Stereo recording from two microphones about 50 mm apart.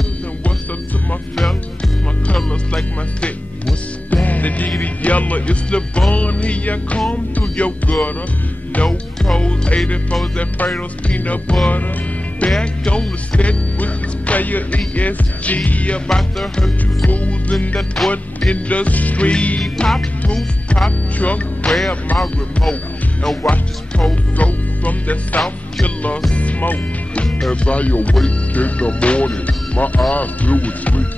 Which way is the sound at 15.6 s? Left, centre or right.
Left.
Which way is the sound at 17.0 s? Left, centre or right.
Left.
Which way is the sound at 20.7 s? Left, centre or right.
Left.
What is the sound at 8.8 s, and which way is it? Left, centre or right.
Music, centre.